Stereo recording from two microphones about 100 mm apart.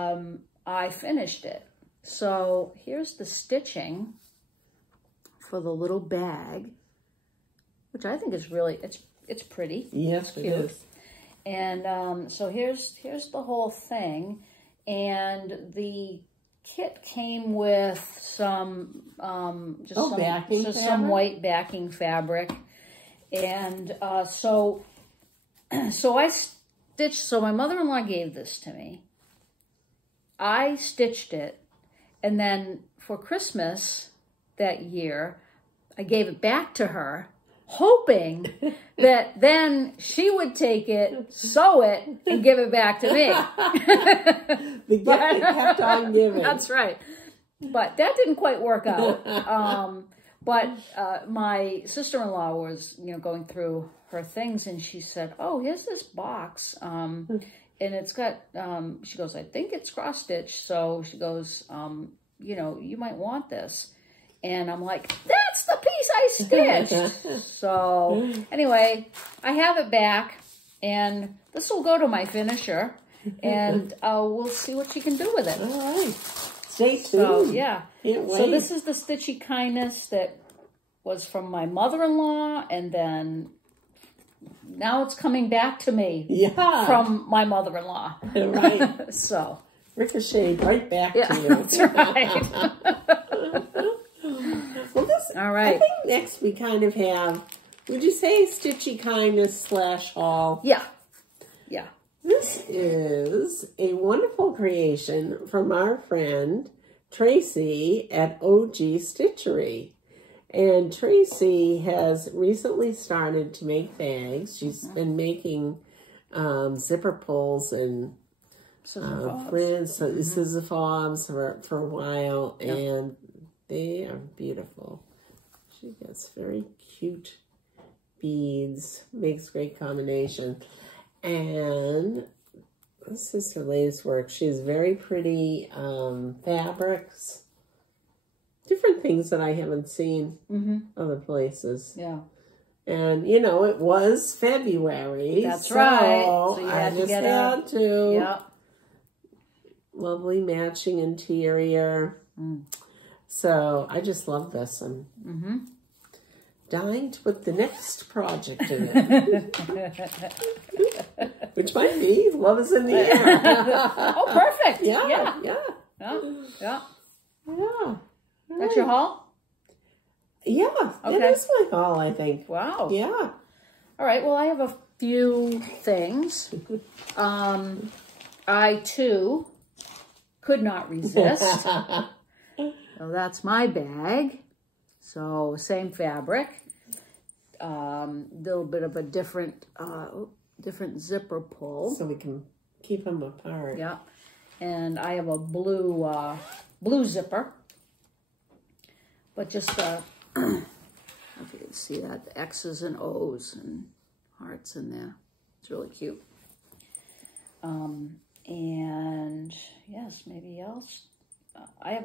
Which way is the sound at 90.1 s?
45° right (ahead or behind).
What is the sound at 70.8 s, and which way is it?
A woman's voice, 15° left (ahead or behind).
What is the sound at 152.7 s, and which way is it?
Speech, 50° right (ahead or behind).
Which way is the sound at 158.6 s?
20° left (ahead or behind).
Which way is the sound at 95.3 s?
20° left (ahead or behind).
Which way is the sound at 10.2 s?
15° left (ahead or behind).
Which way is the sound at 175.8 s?
30° left (ahead or behind).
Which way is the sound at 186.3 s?
20° left (ahead or behind).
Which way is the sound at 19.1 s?
15° left (ahead or behind).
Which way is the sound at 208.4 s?
20° left (ahead or behind).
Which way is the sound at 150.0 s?
60° right (ahead or behind).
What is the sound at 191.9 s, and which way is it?
Speech, 55° right (ahead or behind).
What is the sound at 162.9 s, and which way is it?
Speech, 20° left (ahead or behind).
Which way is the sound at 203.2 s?
35° left (ahead or behind).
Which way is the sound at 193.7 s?
15° left (ahead or behind).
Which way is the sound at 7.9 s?
20° left (ahead or behind).